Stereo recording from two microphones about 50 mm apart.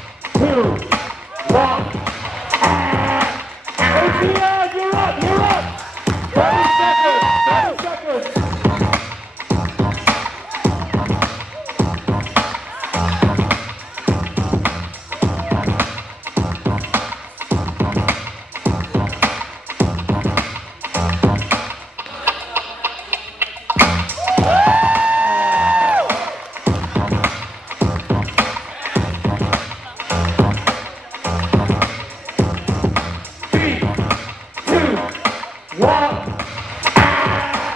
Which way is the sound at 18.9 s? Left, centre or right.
Right.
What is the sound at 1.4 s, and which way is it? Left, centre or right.
Basketball bounce, right.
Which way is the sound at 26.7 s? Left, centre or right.
Right.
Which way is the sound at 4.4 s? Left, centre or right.
Right.